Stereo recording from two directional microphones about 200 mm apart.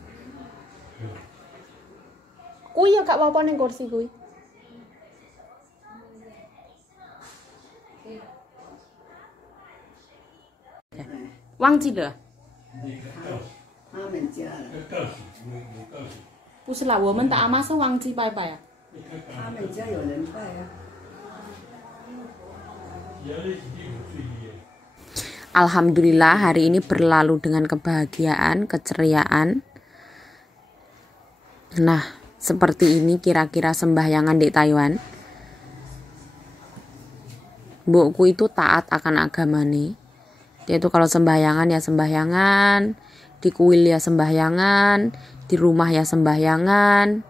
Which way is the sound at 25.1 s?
Centre (ahead or behind).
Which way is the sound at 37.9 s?
Centre (ahead or behind).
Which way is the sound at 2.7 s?
20° right (ahead or behind).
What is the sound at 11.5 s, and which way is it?
Speech, centre (ahead or behind).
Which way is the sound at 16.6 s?
30° right (ahead or behind).